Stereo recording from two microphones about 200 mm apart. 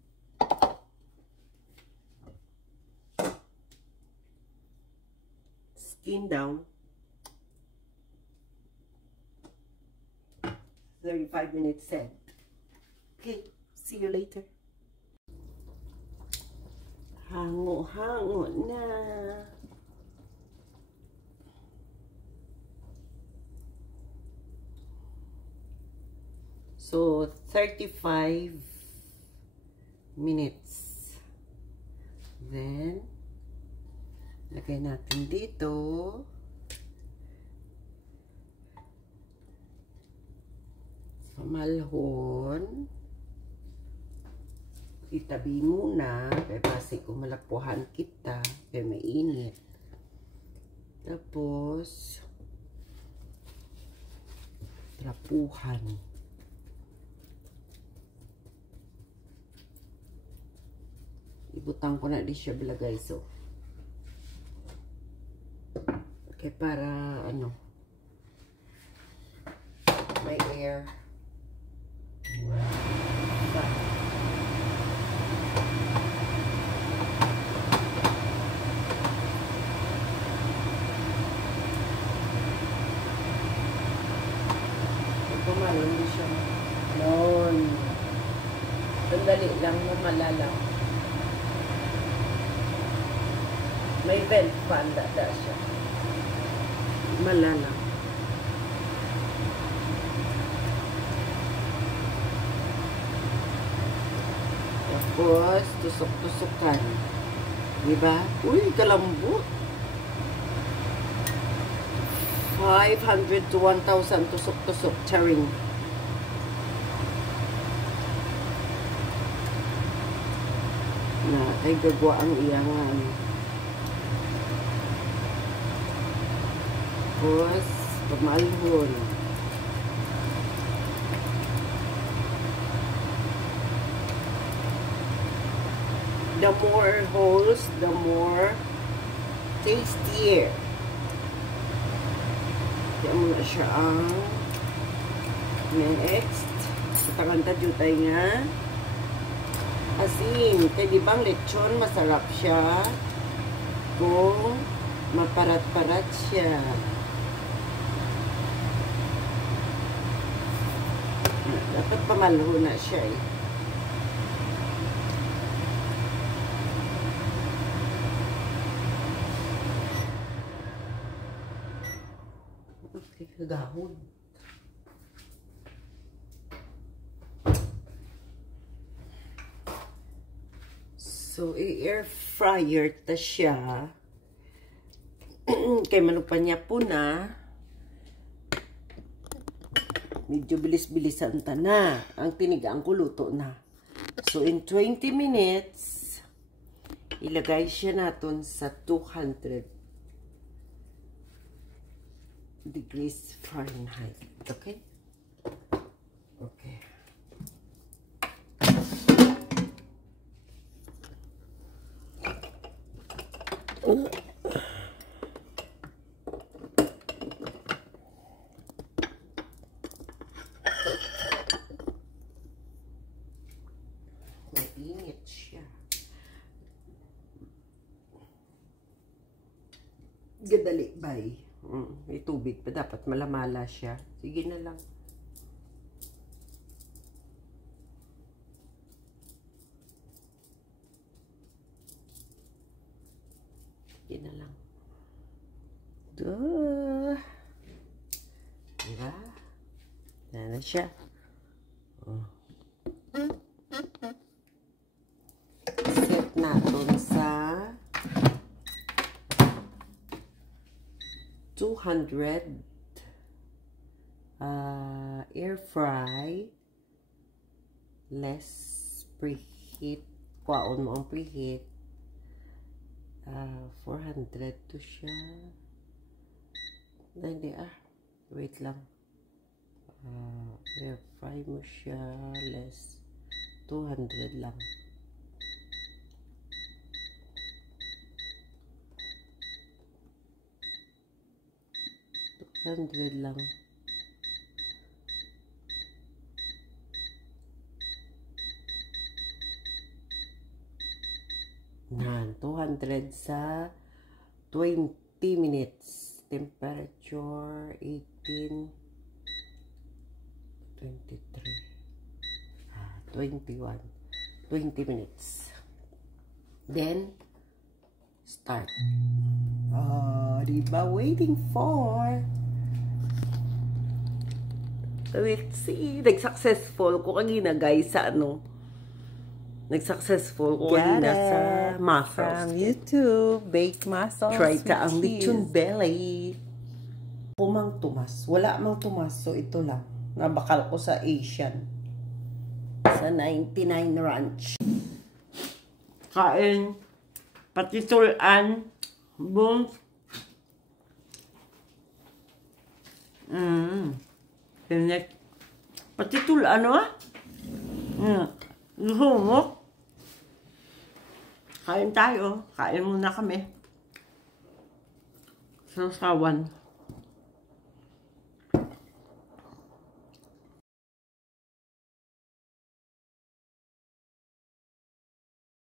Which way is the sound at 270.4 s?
20° right (ahead or behind).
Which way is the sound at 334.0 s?
10° left (ahead or behind).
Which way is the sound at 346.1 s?
5° right (ahead or behind).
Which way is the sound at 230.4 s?
15° right (ahead or behind).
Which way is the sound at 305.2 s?
20° right (ahead or behind).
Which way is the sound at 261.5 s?
20° right (ahead or behind).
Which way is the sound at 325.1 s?
10° right (ahead or behind).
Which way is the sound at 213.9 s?
40° right (ahead or behind).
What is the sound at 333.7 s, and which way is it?
Speech, 10° right (ahead or behind).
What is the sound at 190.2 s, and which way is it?
Speech, 20° right (ahead or behind).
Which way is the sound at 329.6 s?
5° right (ahead or behind).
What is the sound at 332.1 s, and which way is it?
Speech, 10° left (ahead or behind).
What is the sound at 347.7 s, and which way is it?
Speech, centre (ahead or behind).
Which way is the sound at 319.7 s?
20° right (ahead or behind).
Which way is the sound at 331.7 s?
5° right (ahead or behind).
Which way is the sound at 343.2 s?
40° right (ahead or behind).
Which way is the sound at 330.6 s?
15° left (ahead or behind).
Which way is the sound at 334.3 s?
5° right (ahead or behind).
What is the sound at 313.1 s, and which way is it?
Speech, 20° right (ahead or behind).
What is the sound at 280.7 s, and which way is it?
Speech, 20° right (ahead or behind).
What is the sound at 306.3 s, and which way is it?
Speech, 20° right (ahead or behind).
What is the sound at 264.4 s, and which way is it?
Speech, 20° right (ahead or behind).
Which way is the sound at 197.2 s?
15° right (ahead or behind).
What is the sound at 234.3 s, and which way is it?
Speech, 15° right (ahead or behind).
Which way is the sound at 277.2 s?
20° right (ahead or behind).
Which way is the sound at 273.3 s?
20° right (ahead or behind).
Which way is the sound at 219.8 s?
50° left (ahead or behind).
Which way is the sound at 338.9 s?
35° right (ahead or behind).